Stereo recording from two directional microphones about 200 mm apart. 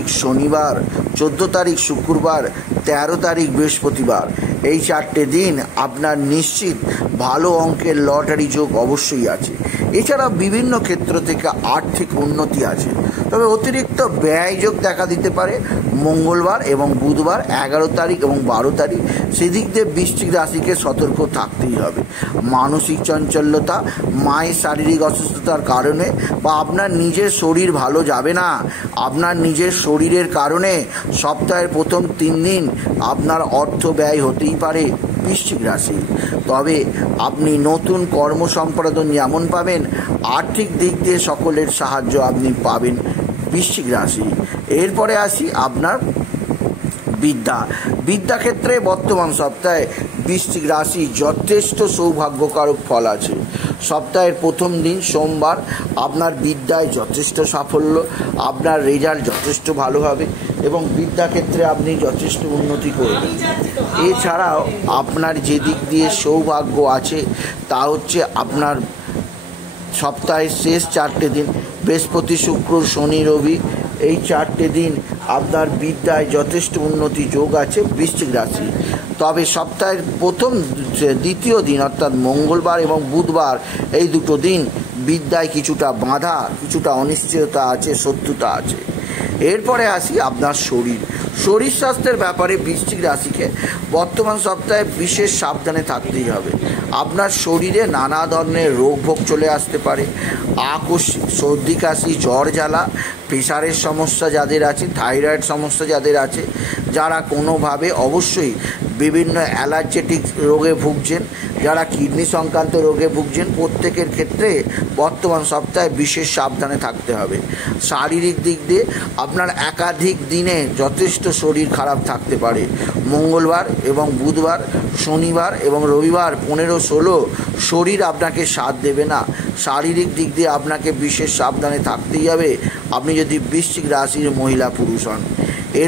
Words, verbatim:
শনিবার, চোদ্দো তারিখ শুক্রবার, তেরো তারিখ বৃহস্পতিবার। এই চারটে দিন আপনার নিশ্চিত ভালো অঙ্কের লটারি যোগ অবশ্যই আছে। এছাড়া বিভিন্ন ক্ষেত্র থেকে আর্থিক উন্নতি আছে, তবে অতিরিক্ত ব্যয় যোগ দেখা দিতে পারে মঙ্গলবার এবং বুধবার, এগারো তারিখ এবং বারো তারিখ। সেদিক দিয়ে বৃশ্চিক রাশিকে সতর্ক থাকতেই হবে। মানসিক চঞ্চলতা, মায়ের শারীরিক অসুস্থতার কারণে বা আপনার নিজের শরীর ভালো যাবে না, আপনার নিজের শরীরের কারণে সপ্তাহের প্রথম তিন দিন আপনার অর্থ ব্যয় হতেই পারে বৃশ্চিক রাশি। তবে আপনি নতুন কর্ম সম্পাদন যেমন পাবেন, আর্থিক দিক দিয়ে সকলের সাহায্য আপনি পাবেন বৃশ্চিক রাশি। এরপরে আসি আপনার বিদ্যা বিদ্যাক্ষেত্রে বর্তমান সপ্তাহে বৃশ্চিক রাশি যথেষ্ট সৌভাগ্যকারক ফল আছে। সপ্তাহের প্রথম দিন সোমবার আপনার বিদ্যায় যথেষ্ট সাফল্য, আপনার রেজাল্ট যথেষ্ট ভালো হবে এবং বিদ্যাক্ষেত্রে আপনি যথেষ্ট উন্নতি করবেন। এছাড়াও আপনার যে দিক দিয়ে সৌভাগ্য আছে তা হচ্ছে আপনার সপ্তাহের শেষ চারটে দিন বৃহস্পতি, শুক্র, শনি, রবি, এই চারটে দিন আপনার বিদ্যায় যথেষ্ট উন্নতি যোগ আছে বৃশ্চিক রাশি। তবে সপ্তাহের প্রথম দ্বিতীয় দিন অর্থাৎ মঙ্গলবার এবং বুধবার, এই দুটো দিন বিদ্যায় কিছুটা বাধা, কিছুটা অনিশ্চয়তা আছে, শত্রুতা আছে। এরপরে আসি আপনার শরীর শরীর স্বাস্থ্যের ব্যাপারে বৃশ্চিক রাশিকে বর্তমান সপ্তাহে বিশেষ সাবধানে থাকতেই হবে। আপনার শরীরে নানা ধরনের রোগ ভোগ চলে আসতে পারে। আকস্মিক সর্দি, কাশি, জ্বর জ্বালা, প্রেশারের সমস্যা যাদের আছে, থাইরয়েড সমস্যা যাদের আছে, যারা কোনোভাবে অবশ্যই বিভিন্ন অ্যালার্জেটিক রোগে ভুগছেন, যারা কিডনি সংক্রান্ত রোগে ভুগছেন, প্রত্যেকের ক্ষেত্রে বর্তমান সপ্তাহে বিশেষ সাবধানে থাকতে হবে। শারীরিক দিক দিয়ে আপনার একাধিক দিনে যথেষ্ট শরীর খারাপ থাকতে পারে। মঙ্গলবার এবং বুধবার, শনিবার এবং রবিবার পনেরো ষোলো শরীর আপনাকে সাথ দেবে না। শারীরিক দিক দিয়ে আপনাকে বিশেষ সাবধানে থাকতেই হবে আপনি যদি বৃশ্চিক রাশির মহিলা পুরুষ হন।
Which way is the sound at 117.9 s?
Centre (ahead or behind).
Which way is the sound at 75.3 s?
Centre (ahead or behind).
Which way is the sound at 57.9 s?
Centre (ahead or behind).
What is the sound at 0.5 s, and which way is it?
Speech, 5° right (ahead or behind).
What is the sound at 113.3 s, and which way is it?
A man's voice, 5° right (ahead or behind).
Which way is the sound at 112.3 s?
10° right (ahead or behind).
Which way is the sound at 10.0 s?
Centre (ahead or behind).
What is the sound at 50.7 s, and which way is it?
Speech, 5° right (ahead or behind).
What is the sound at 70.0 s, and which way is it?
Speech, centre (ahead or behind).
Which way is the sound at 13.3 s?
10° right (ahead or behind).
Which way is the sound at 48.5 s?
10° left (ahead or behind).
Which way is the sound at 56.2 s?
20° right (ahead or behind).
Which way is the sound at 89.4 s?
Centre (ahead or behind).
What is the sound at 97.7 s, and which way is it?
Speech, centre (ahead or behind).